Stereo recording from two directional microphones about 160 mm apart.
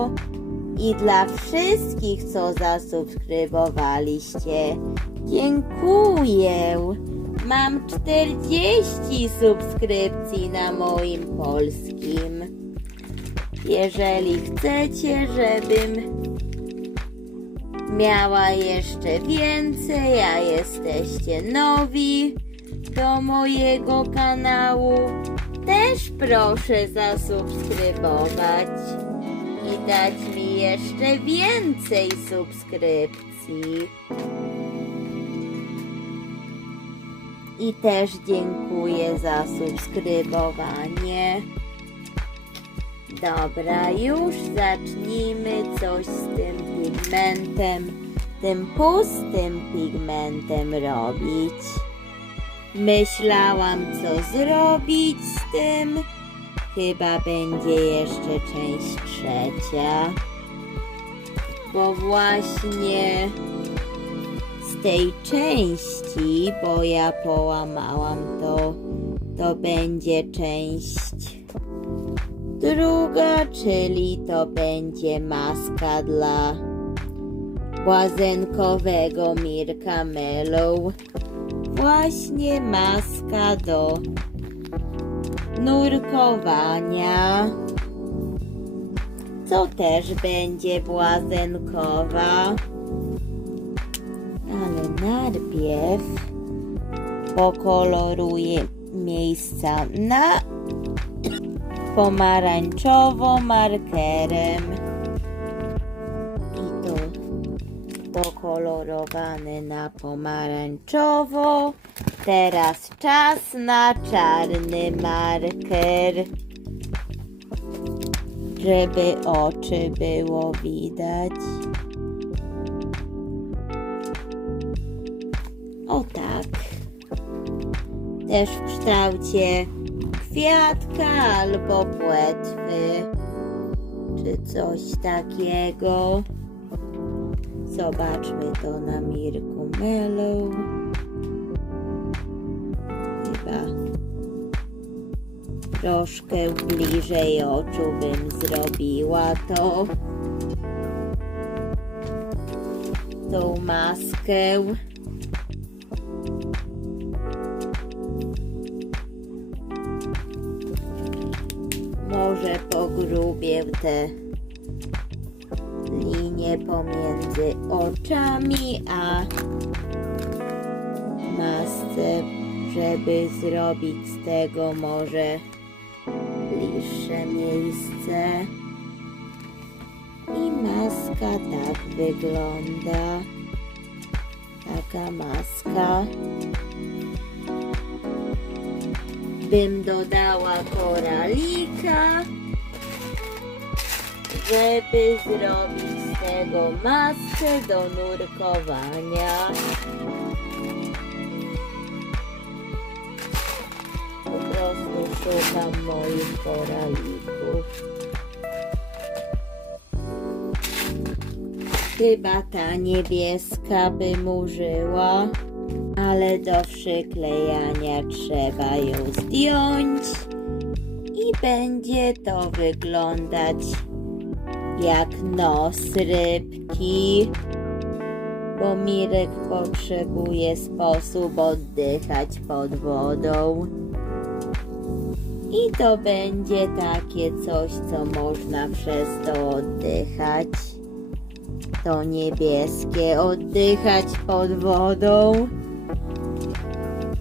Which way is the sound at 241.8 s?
20° left (ahead or behind).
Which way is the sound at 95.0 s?
30° left (ahead or behind).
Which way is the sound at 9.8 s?
30° left (ahead or behind).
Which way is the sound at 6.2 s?
25° left (ahead or behind).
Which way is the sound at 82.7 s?
40° left (ahead or behind).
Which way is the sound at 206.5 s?
40° left (ahead or behind).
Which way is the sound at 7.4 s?
40° left (ahead or behind).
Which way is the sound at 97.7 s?
40° left (ahead or behind).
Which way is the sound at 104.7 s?
Centre (ahead or behind).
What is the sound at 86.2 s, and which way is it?
Music, 35° left (ahead or behind).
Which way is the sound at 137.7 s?
40° left (ahead or behind).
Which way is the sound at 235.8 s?
40° left (ahead or behind).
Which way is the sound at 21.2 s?
55° left (ahead or behind).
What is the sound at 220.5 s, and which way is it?
Music, centre (ahead or behind).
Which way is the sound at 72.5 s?
25° left (ahead or behind).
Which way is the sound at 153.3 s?
45° left (ahead or behind).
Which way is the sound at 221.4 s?
50° left (ahead or behind).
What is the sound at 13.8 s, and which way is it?
Speech, 90° left.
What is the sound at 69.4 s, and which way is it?
Music, 40° left (ahead or behind).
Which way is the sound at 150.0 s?
Centre (ahead or behind).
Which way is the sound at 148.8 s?
50° left (ahead or behind).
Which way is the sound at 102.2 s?
30° left (ahead or behind).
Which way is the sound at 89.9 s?
50° left (ahead or behind).